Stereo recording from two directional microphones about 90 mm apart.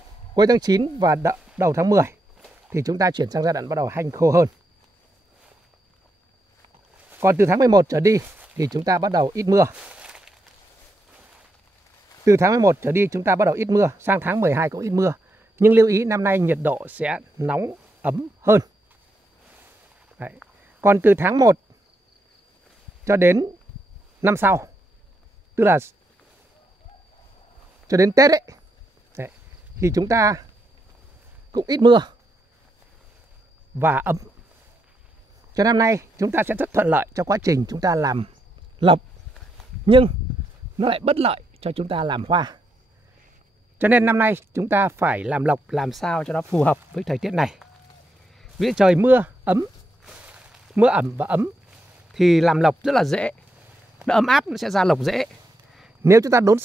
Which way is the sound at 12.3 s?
35° right (ahead or behind).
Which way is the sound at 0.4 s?
50° right (ahead or behind).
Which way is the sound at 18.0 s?
30° right (ahead or behind).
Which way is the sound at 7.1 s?
30° right (ahead or behind).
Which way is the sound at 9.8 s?
10° right (ahead or behind).